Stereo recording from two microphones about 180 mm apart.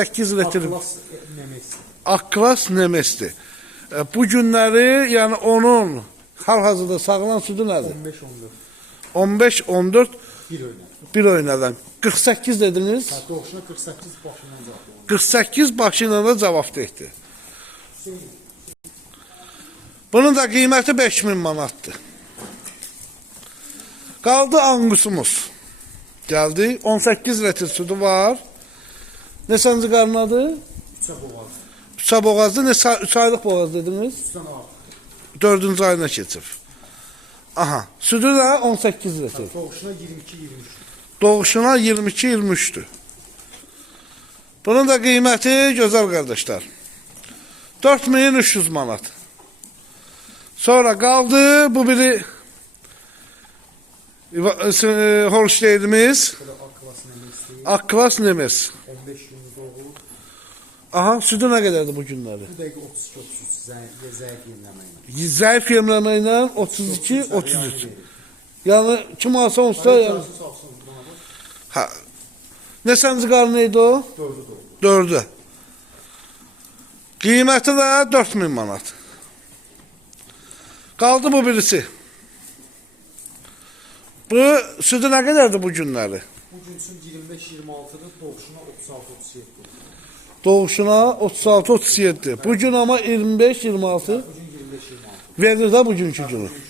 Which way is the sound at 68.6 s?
25° right (ahead or behind).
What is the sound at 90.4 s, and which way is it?
Speech, 25° right (ahead or behind).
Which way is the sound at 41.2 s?
5° right (ahead or behind).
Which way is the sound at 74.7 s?
5° right (ahead or behind).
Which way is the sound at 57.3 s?
10° right (ahead or behind).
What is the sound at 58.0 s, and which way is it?
A man's voice, 10° right (ahead or behind).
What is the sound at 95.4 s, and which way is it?
Speech, 20° right (ahead or behind).